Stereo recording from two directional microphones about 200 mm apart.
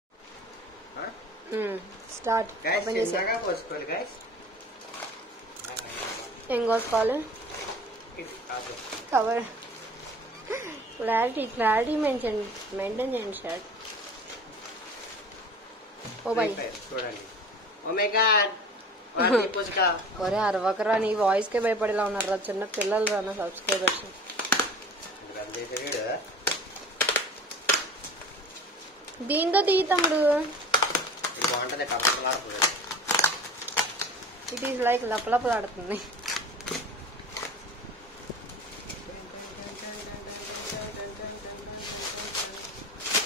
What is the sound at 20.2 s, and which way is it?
Speech, 5° right (ahead or behind).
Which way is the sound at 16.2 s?
5° right (ahead or behind).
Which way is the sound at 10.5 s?
10° right (ahead or behind).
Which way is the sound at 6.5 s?
10° right (ahead or behind).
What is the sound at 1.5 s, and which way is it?
A woman's voice, 10° right (ahead or behind).